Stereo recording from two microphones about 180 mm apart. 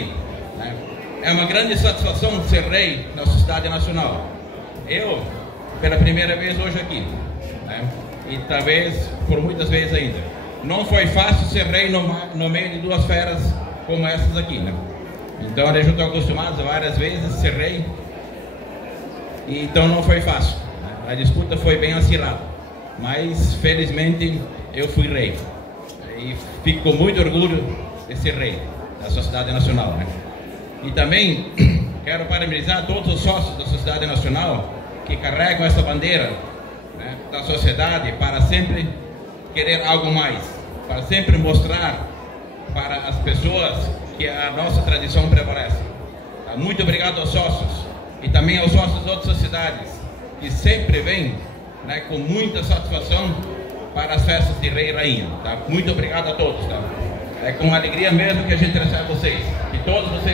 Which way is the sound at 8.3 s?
65° left (ahead or behind).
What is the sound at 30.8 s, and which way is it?
A man's voice, 65° left (ahead or behind).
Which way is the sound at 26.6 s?
65° left (ahead or behind).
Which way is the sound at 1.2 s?
60° left (ahead or behind).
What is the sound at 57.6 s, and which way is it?
A man's voice, 65° left (ahead or behind).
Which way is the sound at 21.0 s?
65° left (ahead or behind).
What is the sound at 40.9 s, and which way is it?
A man's voice, 65° left (ahead or behind).